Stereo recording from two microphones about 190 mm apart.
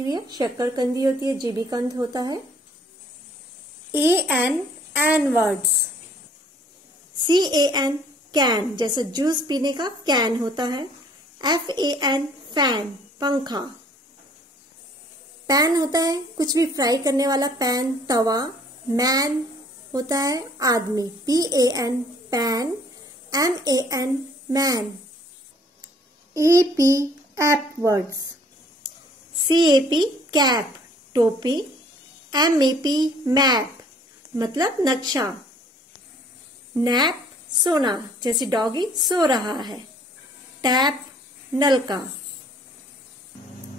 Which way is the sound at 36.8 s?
20° right (ahead or behind).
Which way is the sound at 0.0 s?
20° right (ahead or behind).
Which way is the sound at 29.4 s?
20° right (ahead or behind).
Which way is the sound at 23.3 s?
20° right (ahead or behind).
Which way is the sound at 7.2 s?
20° right (ahead or behind).